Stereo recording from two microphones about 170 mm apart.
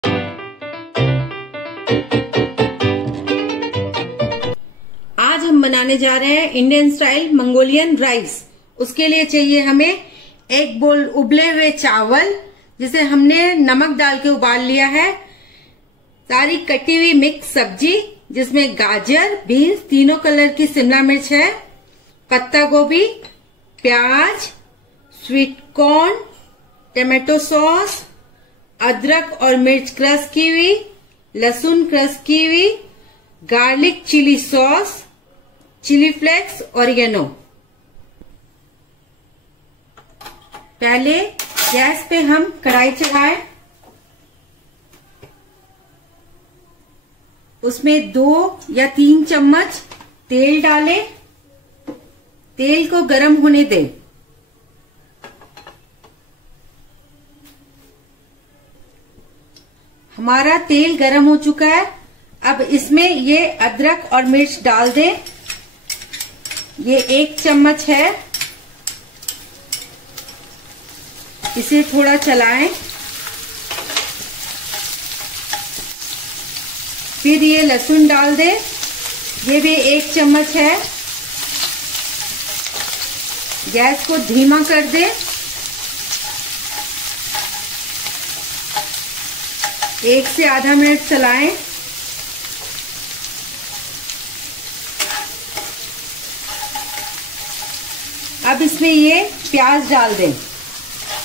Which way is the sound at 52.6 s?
90° right.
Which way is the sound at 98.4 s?
60° right (ahead or behind).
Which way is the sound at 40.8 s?
75° right (ahead or behind).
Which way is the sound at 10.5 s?
80° left.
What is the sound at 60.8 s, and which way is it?
A woman's voice, 60° right (ahead or behind).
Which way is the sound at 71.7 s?
65° right (ahead or behind).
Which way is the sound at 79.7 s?
60° right (ahead or behind).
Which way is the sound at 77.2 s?
65° right (ahead or behind).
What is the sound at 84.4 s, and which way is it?
Stir, 70° right (ahead or behind).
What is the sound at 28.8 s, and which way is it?
Speech, 55° left (ahead or behind).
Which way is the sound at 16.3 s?
60° left (ahead or behind).